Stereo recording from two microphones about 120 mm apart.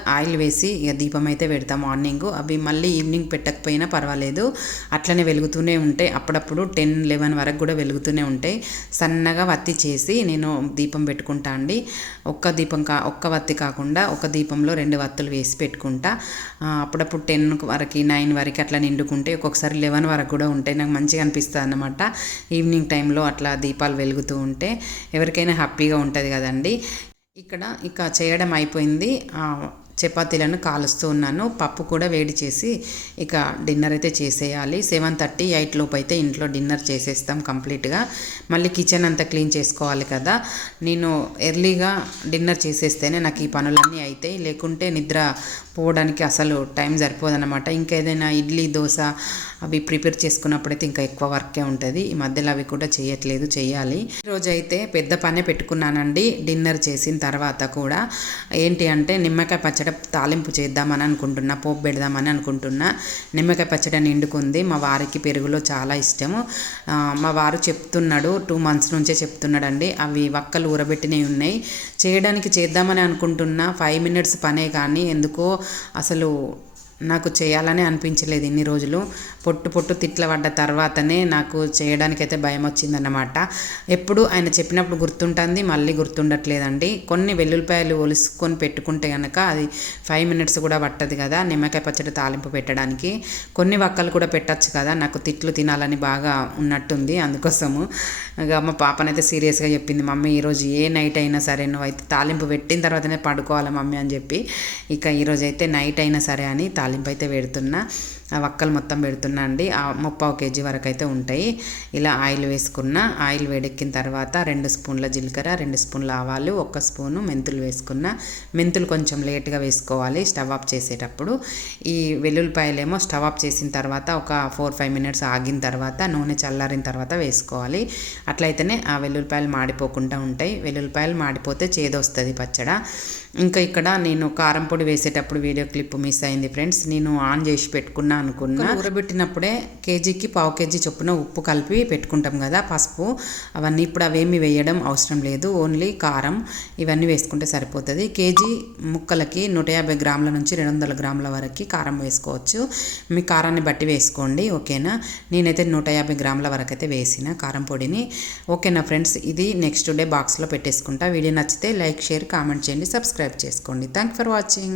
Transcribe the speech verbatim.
Oil వేసి ఇక దీపం అయితే పెడతా మార్నింగ్. అవి మళ్ళీ ఈవినింగ్ పెట్టకపోయినా పర్వాలేదు, అట్లనే వెలుగుతూనే ఉంటాయి. అప్పుడప్పుడు టెన్ లెవెన్ వరకు కూడా వెలుగుతూనే ఉంటాయి. సన్నగా వత్తి చేసి నేను దీపం పెట్టుకుంటా అండి. ఒక్క దీపం కా ఒక్క వత్తి కాకుండా ఒక దీపంలో రెండు వత్తులు వేసి పెట్టుకుంటా. అప్పుడప్పుడు టెన్ వరకు నైన్ వరకు అట్లా నిండుకుంటే, ఒక్కొక్కసారి లెవెన్ వరకు కూడా ఉంటాయి. నాకు మంచిగా అనిపిస్తుంది అన్నమాట ఈవినింగ్ టైంలో అట్లా దీపాలు వెలుగుతూ ఉంటే. ఎవరికైనా హ్యాపీగా ఉంటుంది కదండి. ఇక్కడ ఇక చేయడం అయిపోయింది. చపాతీలను కాలుస్తూ ఉన్నాను. పప్పు కూడా వేడి చేసి ఇక డిన్నర్ అయితే చేసేయాలి. సెవెన్ థర్టీ ఎయిట్ లోపు అయితే ఇంట్లో డిన్నర్ చేసేస్తాం కంప్లీట్గా. మళ్ళీ కిచెన్ అంతా క్లీన్ చేసుకోవాలి కదా. నేను ఎర్లీగా డిన్నర్ చేసేస్తేనే నాకు ఈ పనులన్నీ అవుతాయి, లేకుంటే నిద్ర పోవడానికి అసలు టైం సరిపోదన్నమాట. ఇంకా ఏదైనా ఇడ్లీ దోశ అవి ప్రిపేర్ చేసుకున్నప్పుడైతే ఇంకా ఎక్కువ వర్కే ఉంటుంది. ఈ మధ్యలో అవి కూడా చేయట్లేదు, చేయాలి. ఈరోజైతే పెద్ద పనే పెట్టుకున్నానండి. డిన్నర్ చేసిన తర్వాత కూడా ఏంటి అంటే నిమ్మకాయ పచ్చడి తాలింపు చేద్దామని అనుకుంటున్నా, పోపు పెడదామని అనుకుంటున్నా. నిమ్మకాయ పచ్చడి నిండుకుంది. మా వారికి పెరుగులో చాలా ఇష్టము. మా వారు చెప్తున్నాడు, టూ మంత్స్ నుంచే చెప్తున్నాడండి. అవి వక్కలు ఊరబెట్టినవి ఉన్నాయి, చేయడానికి చేద్దామని అనుకుంటున్నా. ఫైవ్ మినిట్స్ పనే కానీ ఎందుకో అసలు నాకు చేయాలని అనిపించలేదు ఇన్ని రోజులు. పొట్టు పొట్టు తిట్ల పడ్డ తర్వాతనే నాకు చేయడానికైతే భయం వచ్చిందన్నమాట. ఎప్పుడు ఆయన చెప్పినప్పుడు గుర్తుంటుంది, మళ్ళీ గుర్తుండట్లేదండి. కొన్ని వెల్లుల్లిపాయలు ఒలుసుకొని పెట్టుకుంటే కనుక అది ఫైవ్ మినిట్స్ కూడా పట్టదు కదా నిమ్మకాయ పచ్చడి తాలింపు పెట్టడానికి. కొన్ని వక్కలు కూడా పెట్టచ్చు కదా, నాకు తిట్లు తినాలని బాగా ఉన్నట్టుంది. అందుకోసము ఇక మా పాపనైతే సీరియస్గా చెప్పింది, మమ్మీ ఈరోజు ఏ నైట్ అయినా సరే నువ్వు అయితే తాలింపు పెట్టిన తర్వాతనే పడుకోవాలి మమ్మీ అని చెప్పి. ఇక ఈరోజు అయితే నైట్ అయినా సరే అని తాలింపు అయితే పెడుతున్నా. ఆ వక్కలు మొత్తం పెడుతున్నా అండి. ఆ ముప్పావు కేజీ వరకు అయితే ఉంటాయి. ఇలా ఆయిల్ వేసుకున్న, ఆయిల్ వేడెక్కిన తర్వాత రెండు స్పూన్ల జీలకర్ర, రెండు స్పూన్ల ఆవాలు, ఒక స్పూను మెంతులు వేసుకున్న. మెంతులు కొంచెం లేట్గా వేసుకోవాలి స్టవ్ ఆఫ్ చేసేటప్పుడు. ఈ వెల్లుల్లిపాయలేమో స్టవ్ ఆఫ్ చేసిన తర్వాత ఒక ఫోర్ ఫైవ్ మినిట్స్ ఆగిన తర్వాత నూనె చల్లారిన తర్వాత వేసుకోవాలి. అట్లయితేనే ఆ వెల్లుల్లిపాయలు మాడిపోకుండా ఉంటాయి. వెల్లుల్లిపాయలు మాడిపోతే చేదొస్తుంది పచ్చడ. ఇంకా ఇక్కడ నేను కారం పొడి వేసేటప్పుడు వీడియో క్లిప్ మిస్ అయింది ఫ్రెండ్స్. నేను ఆన్ చేసి పెట్టుకున్నా అనుకున్నా. ఊరబెట్టినప్పుడే కేజీకి పావు కేజీ చొప్పున ఉప్పు కలిపి పెట్టుకుంటాం కదా, పసుపు అవన్నీ ఇప్పుడు అవేమి వేయడం అవసరం లేదు. ఓన్లీ కారం ఇవన్నీ వేసుకుంటే సరిపోతుంది. కేజీ ముక్కలకి నూట యాభై గ్రాముల నుంచి రెండు వందల గ్రాముల వరకు కారం వేసుకోవచ్చు. మీ కారాన్ని బట్టి వేసుకోండి, ఓకేనా. నేనైతే నూట యాభై గ్రాముల వరకు అయితే వేసిన కారం పొడిని, ఓకేనా ఫ్రెండ్స్. ఇది నెక్స్ట్ డే బాక్స్లో పెట్టేసుకుంటా. వీడియో నచ్చితే లైక్, షేర్, కామెంట్ చేయండి, సబ్స్క్రైబ్ చేసుకోండి. Thank for watching.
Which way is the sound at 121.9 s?
15° left (ahead or behind).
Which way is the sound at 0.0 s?
20° left (ahead or behind).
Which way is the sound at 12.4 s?
20° left (ahead or behind).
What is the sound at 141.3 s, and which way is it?
A woman's voice, 25° left (ahead or behind).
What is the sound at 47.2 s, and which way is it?
A woman's voice, 15° left (ahead or behind).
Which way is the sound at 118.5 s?
15° left (ahead or behind).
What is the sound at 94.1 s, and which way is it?
Speech, 20° left (ahead or behind).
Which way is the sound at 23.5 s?
15° left (ahead or behind).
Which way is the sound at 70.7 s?
20° left (ahead or behind).